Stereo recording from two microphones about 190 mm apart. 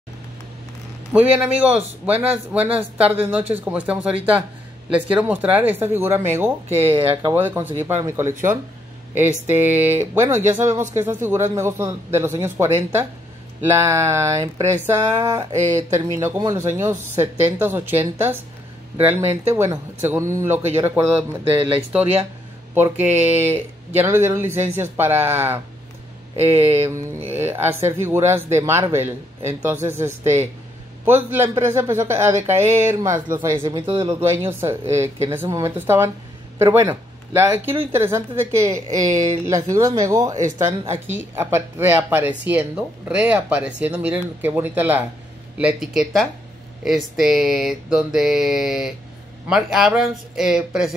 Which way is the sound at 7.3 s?
10° right (ahead or behind).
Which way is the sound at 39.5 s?
15° right (ahead or behind).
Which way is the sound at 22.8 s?
10° right (ahead or behind).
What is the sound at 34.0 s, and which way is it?
A woman's voice, 15° right (ahead or behind).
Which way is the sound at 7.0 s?
30° right (ahead or behind).